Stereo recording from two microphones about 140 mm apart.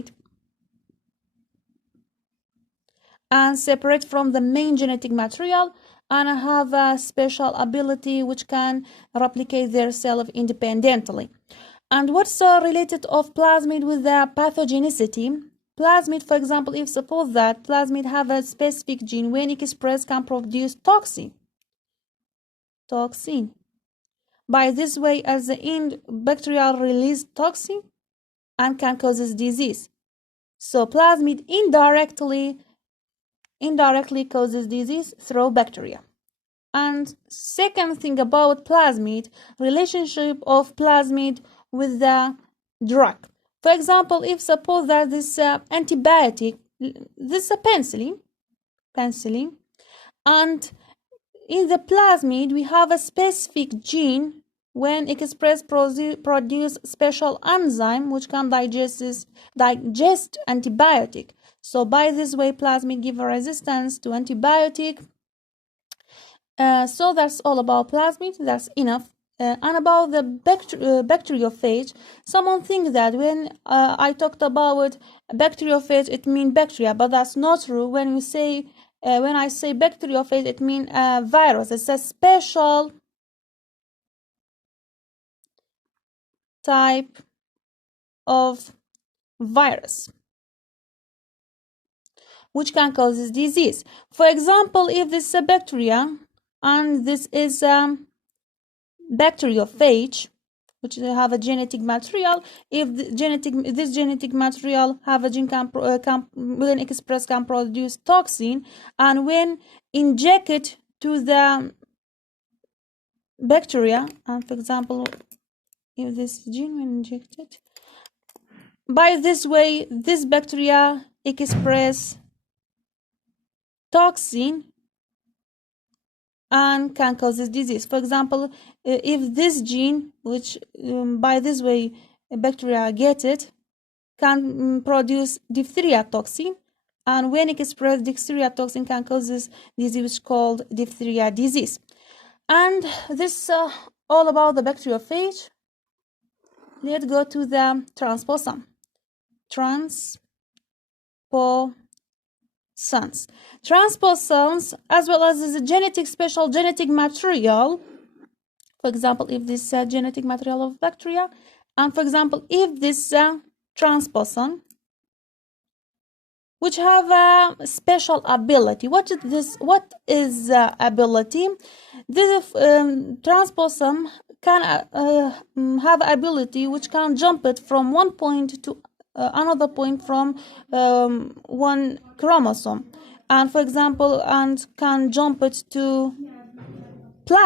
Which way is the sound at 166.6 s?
40° left (ahead or behind).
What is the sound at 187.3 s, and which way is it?
A woman's voice, 40° left (ahead or behind).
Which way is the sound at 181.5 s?
35° left (ahead or behind).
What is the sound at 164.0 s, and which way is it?
Speech, 40° left (ahead or behind).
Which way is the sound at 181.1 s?
20° left (ahead or behind).